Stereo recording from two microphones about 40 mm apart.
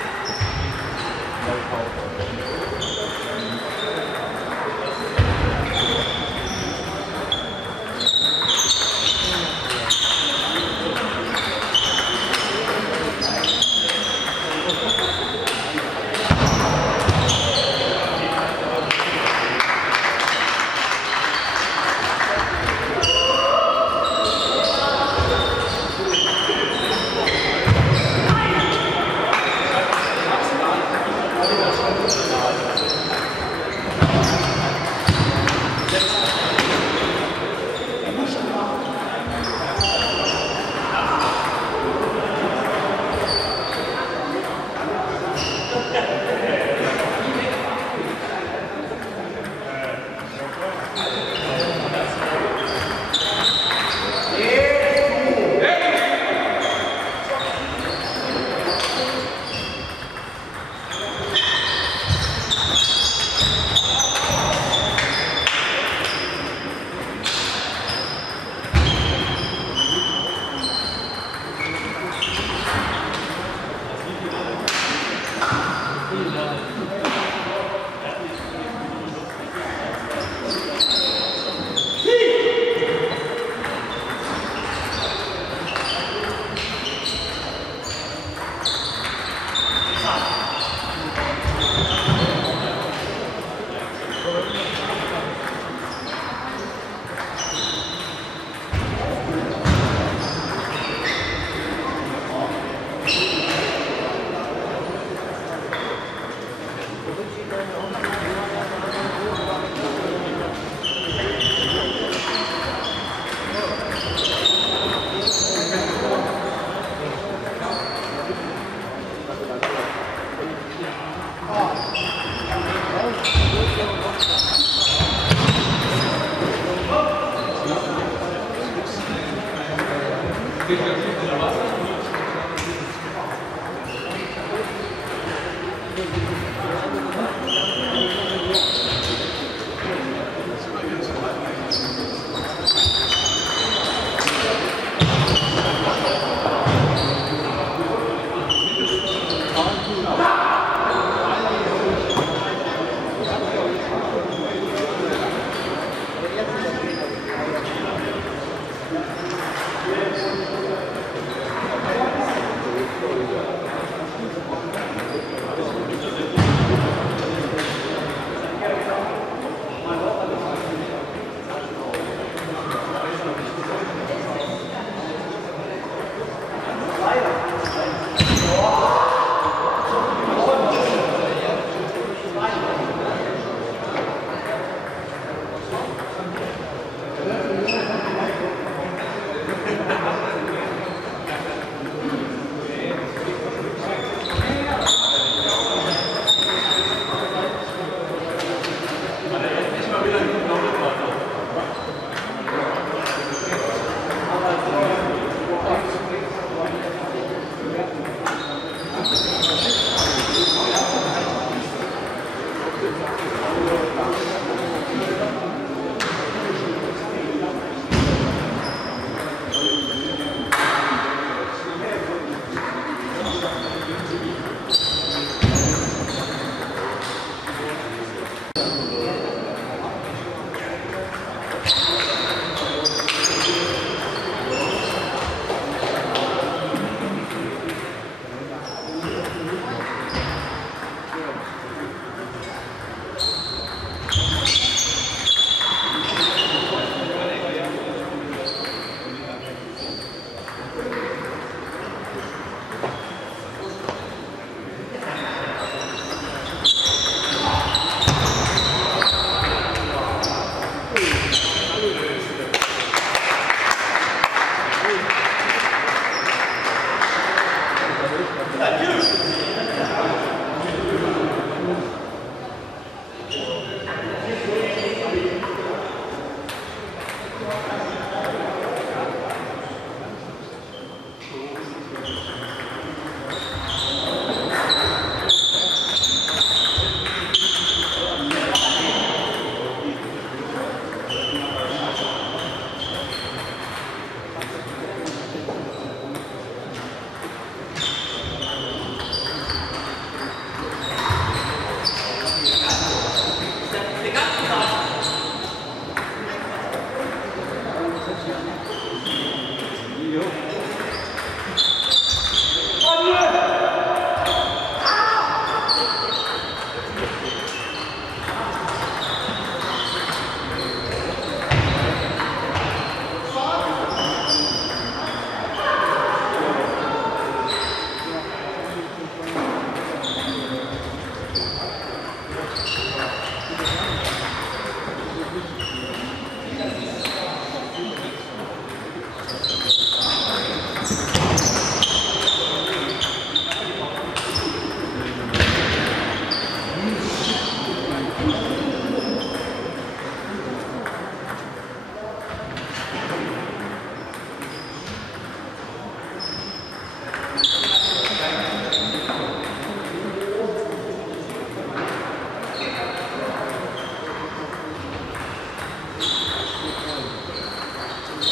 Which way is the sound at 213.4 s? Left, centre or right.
Centre.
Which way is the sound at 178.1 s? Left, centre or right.
Centre.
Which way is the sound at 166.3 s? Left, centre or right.
Centre.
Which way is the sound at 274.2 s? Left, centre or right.
Centre.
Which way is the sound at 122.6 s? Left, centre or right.
Centre.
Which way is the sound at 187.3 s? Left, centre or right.
Centre.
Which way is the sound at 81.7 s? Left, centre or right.
Centre.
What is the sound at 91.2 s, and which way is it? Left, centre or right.
Basketball bounce, centre.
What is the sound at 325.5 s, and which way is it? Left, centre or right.
Ping, centre.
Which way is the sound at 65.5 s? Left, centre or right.
Centre.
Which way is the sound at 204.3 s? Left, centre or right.
Centre.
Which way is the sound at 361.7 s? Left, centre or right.
Centre.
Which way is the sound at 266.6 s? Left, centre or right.
Centre.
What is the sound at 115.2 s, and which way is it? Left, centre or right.
Basketball bounce, centre.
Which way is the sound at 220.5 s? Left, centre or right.
Centre.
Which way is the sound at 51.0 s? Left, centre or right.
Centre.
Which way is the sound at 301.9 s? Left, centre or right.
Centre.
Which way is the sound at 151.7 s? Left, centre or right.
Centre.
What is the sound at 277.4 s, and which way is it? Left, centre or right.
Ping, centre.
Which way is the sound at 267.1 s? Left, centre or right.
Centre.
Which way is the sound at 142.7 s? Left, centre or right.
Centre.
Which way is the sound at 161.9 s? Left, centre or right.
Centre.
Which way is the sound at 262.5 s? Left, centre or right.
Centre.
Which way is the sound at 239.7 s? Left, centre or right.
Centre.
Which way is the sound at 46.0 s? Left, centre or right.
Centre.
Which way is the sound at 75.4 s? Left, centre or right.
Centre.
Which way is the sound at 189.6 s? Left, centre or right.
Centre.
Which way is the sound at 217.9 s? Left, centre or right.
Centre.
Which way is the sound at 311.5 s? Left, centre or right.
Centre.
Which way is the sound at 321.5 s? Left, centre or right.
Centre.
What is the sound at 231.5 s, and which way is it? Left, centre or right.
Basketball bounce, centre.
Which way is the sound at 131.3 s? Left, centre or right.
Centre.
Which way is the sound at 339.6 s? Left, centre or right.
Centre.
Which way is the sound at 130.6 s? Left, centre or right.
Centre.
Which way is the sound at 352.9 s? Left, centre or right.
Centre.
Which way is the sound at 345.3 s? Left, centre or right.
Centre.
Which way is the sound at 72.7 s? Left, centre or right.
Centre.